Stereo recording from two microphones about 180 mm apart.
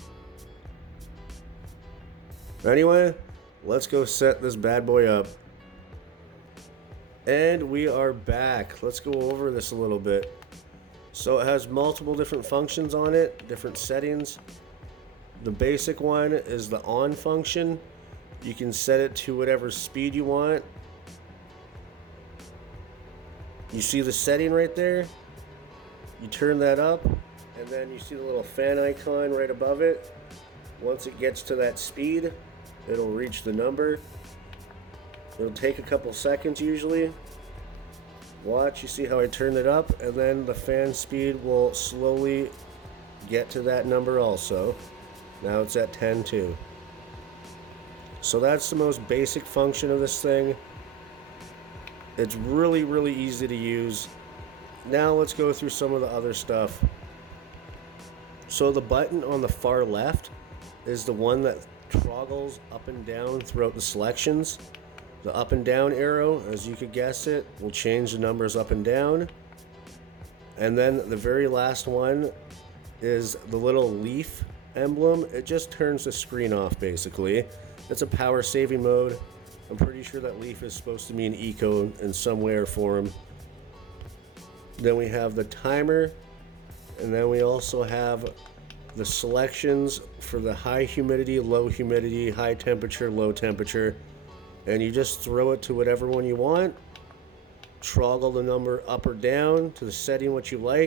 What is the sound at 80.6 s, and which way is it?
Speech, 65° right (ahead or behind).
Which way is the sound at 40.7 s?
65° right (ahead or behind).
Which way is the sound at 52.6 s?
65° right (ahead or behind).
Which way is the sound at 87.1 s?
65° right (ahead or behind).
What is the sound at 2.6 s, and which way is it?
Speech, 60° right (ahead or behind).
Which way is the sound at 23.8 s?
65° right (ahead or behind).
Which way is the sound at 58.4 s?
65° right (ahead or behind).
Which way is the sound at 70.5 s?
60° right (ahead or behind).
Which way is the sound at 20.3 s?
65° right (ahead or behind).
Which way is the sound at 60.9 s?
65° right (ahead or behind).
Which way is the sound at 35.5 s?
65° right (ahead or behind).